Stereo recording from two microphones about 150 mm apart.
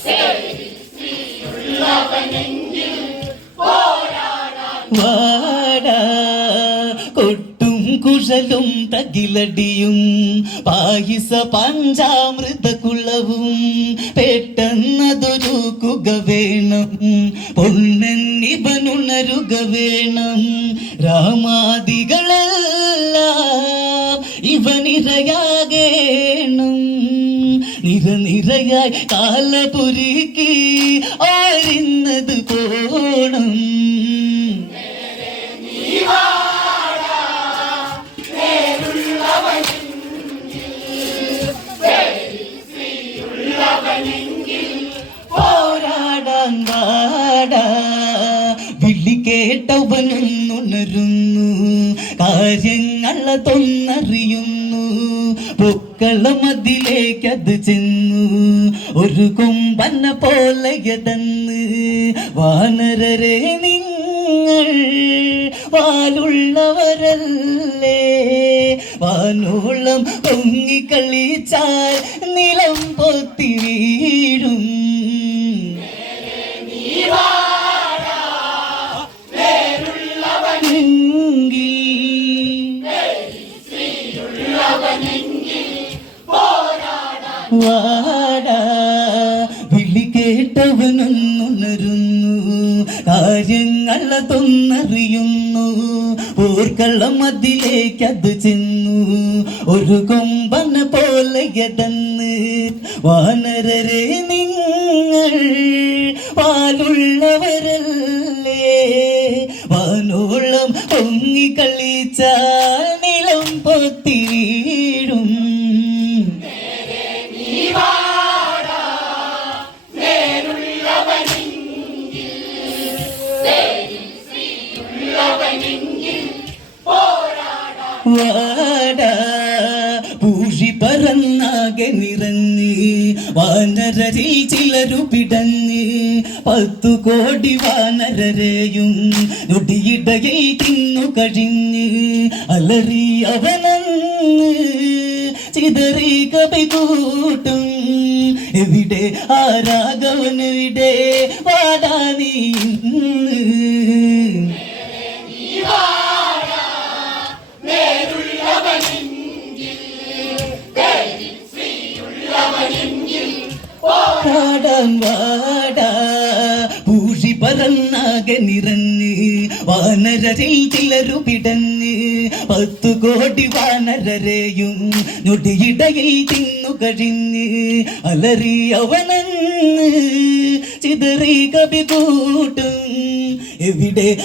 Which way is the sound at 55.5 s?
55° left (ahead or behind).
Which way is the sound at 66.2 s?
40° left (ahead or behind).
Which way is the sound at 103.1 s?
35° left (ahead or behind).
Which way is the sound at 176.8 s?
55° left (ahead or behind).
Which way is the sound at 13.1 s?
75° left (ahead or behind).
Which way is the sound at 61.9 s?
55° left (ahead or behind).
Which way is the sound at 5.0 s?
70° left (ahead or behind).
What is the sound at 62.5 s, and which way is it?
Music, 40° left (ahead or behind).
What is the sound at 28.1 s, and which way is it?
Music, 60° left (ahead or behind).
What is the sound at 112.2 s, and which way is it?
Music, 50° left (ahead or behind).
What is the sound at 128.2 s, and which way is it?
Music, 55° left (ahead or behind).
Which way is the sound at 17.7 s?
45° left (ahead or behind).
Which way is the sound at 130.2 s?
40° left (ahead or behind).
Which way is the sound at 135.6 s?
40° left (ahead or behind).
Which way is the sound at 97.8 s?
25° left (ahead or behind).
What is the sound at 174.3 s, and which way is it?
Speech, 45° left (ahead or behind).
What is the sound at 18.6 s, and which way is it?
Mantra, 75° left (ahead or behind).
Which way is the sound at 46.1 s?
65° left (ahead or behind).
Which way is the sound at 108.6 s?
50° left (ahead or behind).